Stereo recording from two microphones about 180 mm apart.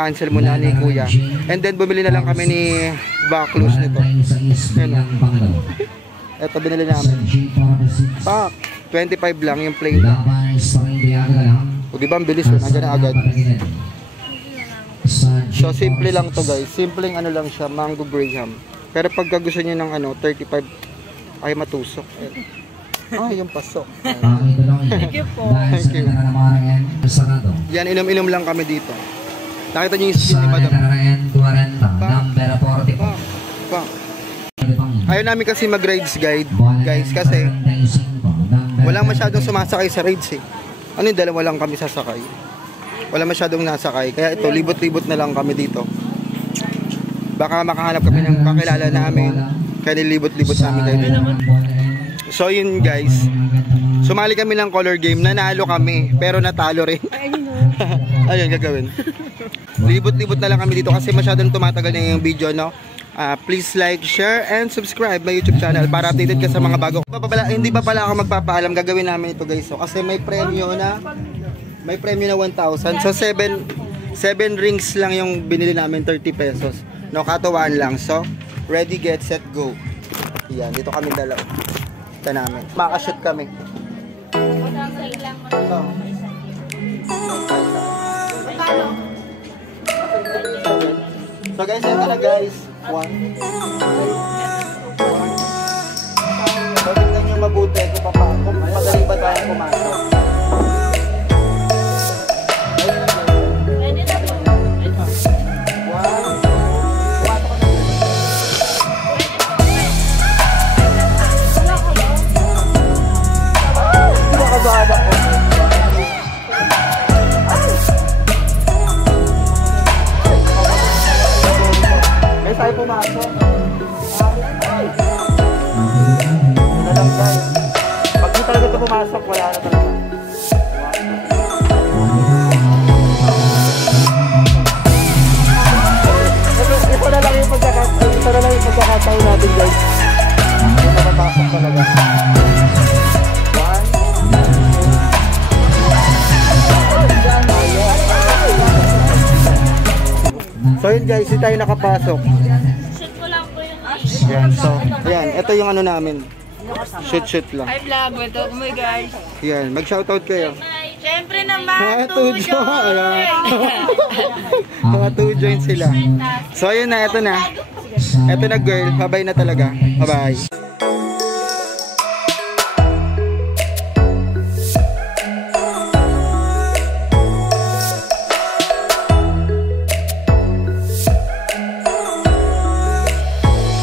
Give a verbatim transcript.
Cancel muna ni Kuya. And then bumili na lang kami ni Backlus nito. Ano? Ito binili namin. Ah, twenty-five lang yung plain. O diba ang bilis o, nandiyan na agad. So simple lang to guys. Simpleng ano lang siya, mango graham. Pero pagka gusto niyo ng ano, thirty-five, ay matusok. Ah, yung pasok. Thank you po. Thank you. Yan, inom-inom lang kami dito. Nakita niyo yung skin ni Madam. Pa, pa. Ayaw namin kasi mag-rides guide, guys, kasi walang masyadong sumasakay sa rides eh. Ano yung dalawa lang kami sasakay. Wala masyadong nasakay. Kaya ito, libot-libot na lang kami dito. Baka makahanap kami ng kakilala namin. Kaya libot-libot namin dito. So yun guys. Sumali kami ng color game. Nanalo kami. Pero natalo rin. Ayun gagawin. Libot-libot na lang kami dito kasi masyadong tumatagal na yung video, no? Uh, please like, share, and subscribe my YouTube channel para updated ka sa mga bago. Papapala, hindi pa pala ako magpapaalam. Gagawin namin ito guys. So, kasi may premyo na may premyo na one thousand. So seven rings lang yung binili namin, thirty pesos. No, katuwaan lang. So, ready, get, set, go. Yan, dito kami dalaw. Ito namin. Makashoot kami. So, so guys, ito na guys. One. Pagkita nyo mabuti kung papakong. Magaling ba tayo pumasok? Tayo pumasok. Wala lang guys. Pag di talaga ito pumasok, wala na talaga. Ito na lang yung pagkakataon. Ito na lang yung pagkakataon natin guys. Ito na mapasok talaga. So yun guys, hindi tayo nakapasok. Shoot ko lang po yung yan, so, yan, ito yung ano namin. Shoot, shoot lang. Hi vlog, wait up mo guys. Yan, mag-shoutout kayo. Siyempre naman, two join. Mga two join sila. So yun na, ito na. Ito na girl, bye-bye na talaga. Bye-bye.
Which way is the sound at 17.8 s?
10° left (ahead or behind).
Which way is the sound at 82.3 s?
20° right (ahead or behind).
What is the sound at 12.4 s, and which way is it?
Speech, 20° left (ahead or behind).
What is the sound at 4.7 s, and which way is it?
Speech, 20° right (ahead or behind).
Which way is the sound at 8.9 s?
5° left (ahead or behind).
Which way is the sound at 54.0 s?
5° left (ahead or behind).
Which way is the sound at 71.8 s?
35° right (ahead or behind).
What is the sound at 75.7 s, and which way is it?
Speech, 30° right (ahead or behind).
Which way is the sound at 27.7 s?
Centre (ahead or behind).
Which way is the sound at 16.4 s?
30° left (ahead or behind).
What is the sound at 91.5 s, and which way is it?
Speech, 25° right (ahead or behind).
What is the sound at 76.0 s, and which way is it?
Speech, 45° right (ahead or behind).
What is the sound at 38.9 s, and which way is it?
Speech, 15° left (ahead or behind).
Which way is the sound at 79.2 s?
20° right (ahead or behind).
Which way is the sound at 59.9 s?
Centre (ahead or behind).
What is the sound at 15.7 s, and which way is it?
Speech, 15° left (ahead or behind).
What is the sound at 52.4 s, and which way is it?
A man's voice, 5° left (ahead or behind).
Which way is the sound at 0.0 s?
Centre (ahead or behind).